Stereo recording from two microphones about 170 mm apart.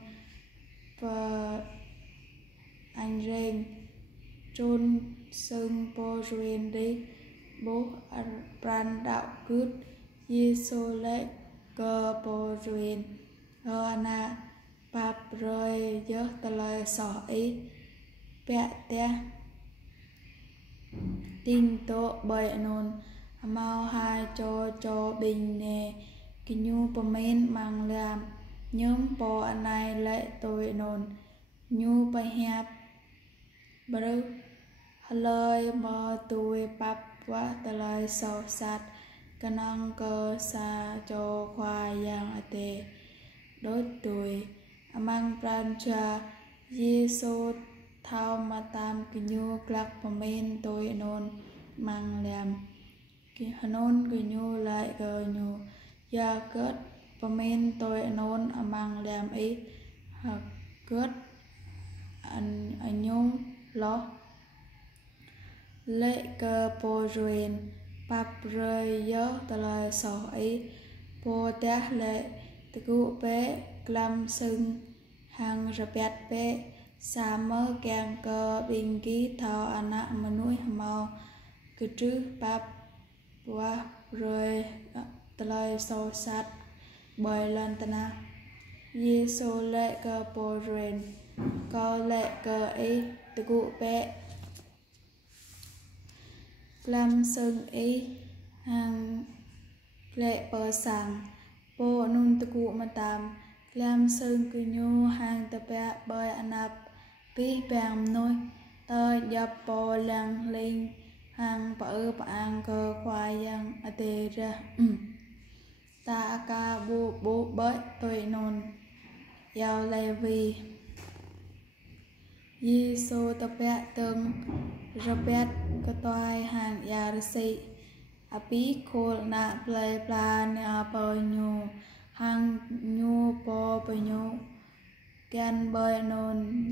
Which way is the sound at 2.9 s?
30° right (ahead or behind).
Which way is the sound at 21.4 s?
30° right (ahead or behind).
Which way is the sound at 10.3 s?
30° right (ahead or behind).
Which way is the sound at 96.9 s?
25° right (ahead or behind).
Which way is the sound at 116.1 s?
30° right (ahead or behind).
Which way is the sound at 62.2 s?
35° right (ahead or behind).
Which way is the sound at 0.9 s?
30° right (ahead or behind).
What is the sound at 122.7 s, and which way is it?
A woman's voice, 30° right (ahead or behind).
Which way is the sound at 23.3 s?
30° right (ahead or behind).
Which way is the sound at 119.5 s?
30° right (ahead or behind).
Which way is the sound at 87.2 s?
35° right (ahead or behind).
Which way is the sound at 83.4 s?
35° right (ahead or behind).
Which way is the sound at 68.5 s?
30° right (ahead or behind).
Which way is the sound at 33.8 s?
35° right (ahead or behind).